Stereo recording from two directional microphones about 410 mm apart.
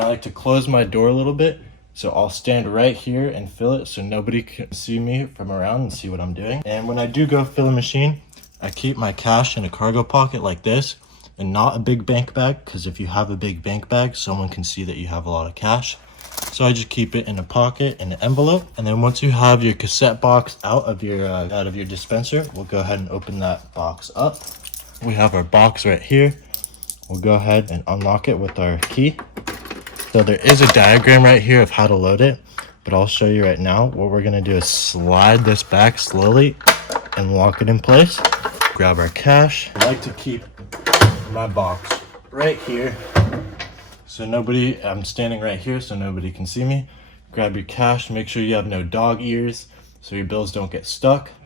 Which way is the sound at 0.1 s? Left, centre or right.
Centre.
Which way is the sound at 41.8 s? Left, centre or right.
Centre.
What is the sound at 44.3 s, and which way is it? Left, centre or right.
Speech, centre.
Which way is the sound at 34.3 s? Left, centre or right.
Centre.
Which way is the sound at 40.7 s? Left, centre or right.
Centre.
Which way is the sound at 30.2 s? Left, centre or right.
Left.